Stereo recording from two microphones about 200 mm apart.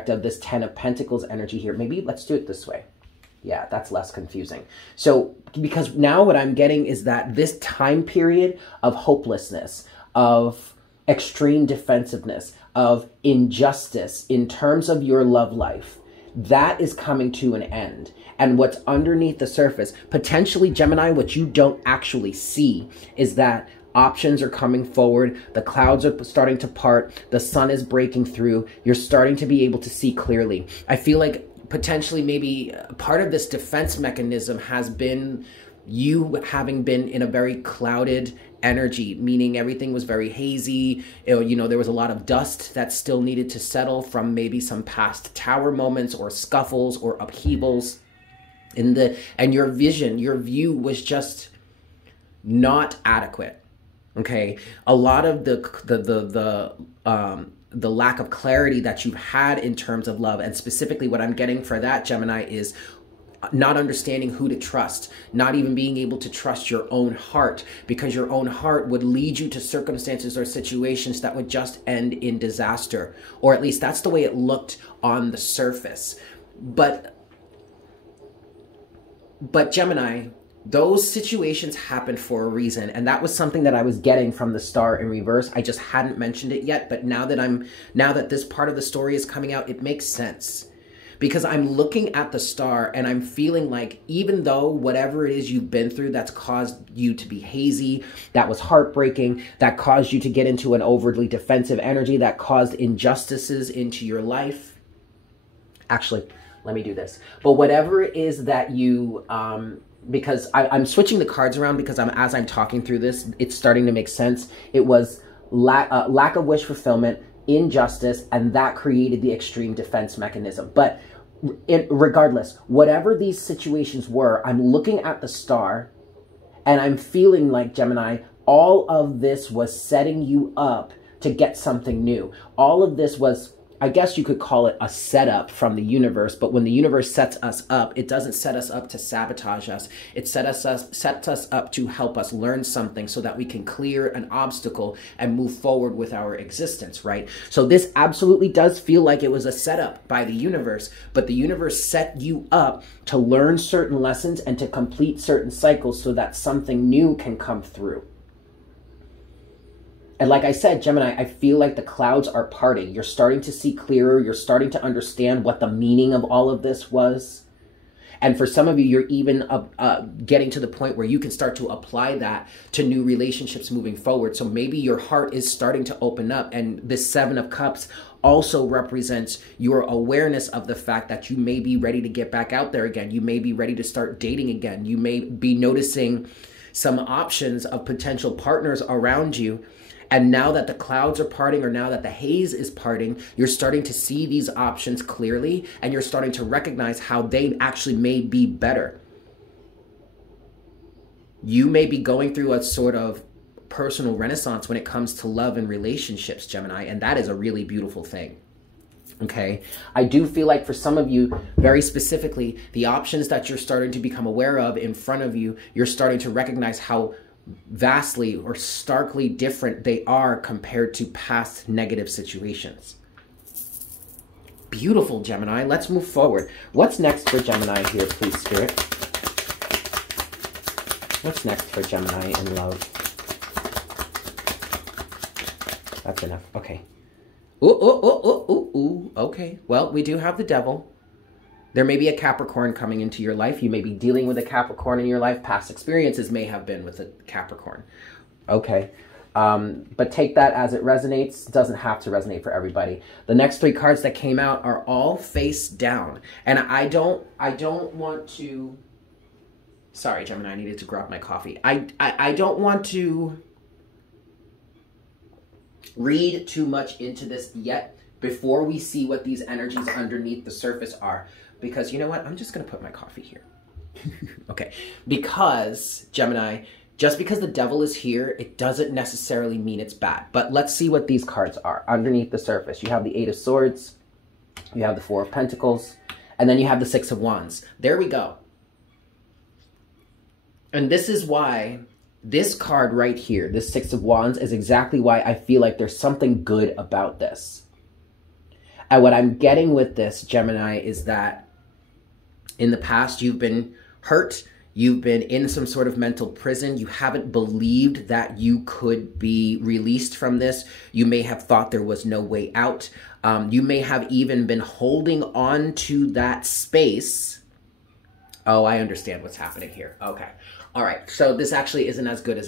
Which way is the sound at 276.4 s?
30° left (ahead or behind).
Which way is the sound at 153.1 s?
40° left (ahead or behind).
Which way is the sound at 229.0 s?
20° left (ahead or behind).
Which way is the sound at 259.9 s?
35° left (ahead or behind).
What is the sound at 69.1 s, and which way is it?
Speech, 45° left (ahead or behind).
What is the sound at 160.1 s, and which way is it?
Speech, 35° left (ahead or behind).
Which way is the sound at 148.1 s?
25° left (ahead or behind).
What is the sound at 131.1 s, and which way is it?
Speech, 25° left (ahead or behind).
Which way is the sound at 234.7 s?
20° left (ahead or behind).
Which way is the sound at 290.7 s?
35° left (ahead or behind).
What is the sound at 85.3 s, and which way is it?
Speech, 30° left (ahead or behind).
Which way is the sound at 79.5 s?
45° left (ahead or behind).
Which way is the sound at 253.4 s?
35° left (ahead or behind).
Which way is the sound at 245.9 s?
55° left (ahead or behind).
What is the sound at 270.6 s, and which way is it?
Speech, 60° left (ahead or behind).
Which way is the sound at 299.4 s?
35° left (ahead or behind).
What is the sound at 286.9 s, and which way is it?
Speech, 55° left (ahead or behind).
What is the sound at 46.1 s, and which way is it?
Speech, 45° left (ahead or behind).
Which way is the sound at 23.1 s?
45° left (ahead or behind).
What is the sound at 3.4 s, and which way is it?
Speech, 25° left (ahead or behind).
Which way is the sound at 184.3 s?
45° left (ahead or behind).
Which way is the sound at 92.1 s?
45° left (ahead or behind).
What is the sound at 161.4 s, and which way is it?
Speech, 30° left (ahead or behind).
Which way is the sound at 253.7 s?
50° left (ahead or behind).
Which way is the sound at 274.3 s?
45° left (ahead or behind).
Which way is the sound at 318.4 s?
55° left (ahead or behind).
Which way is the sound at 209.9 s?
Centre (ahead or behind).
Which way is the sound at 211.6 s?
50° left (ahead or behind).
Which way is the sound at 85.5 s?
50° left (ahead or behind).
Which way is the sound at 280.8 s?
55° left (ahead or behind).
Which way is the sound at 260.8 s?
50° left (ahead or behind).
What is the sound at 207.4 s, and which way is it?
Speech, 50° left (ahead or behind).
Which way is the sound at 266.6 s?
50° left (ahead or behind).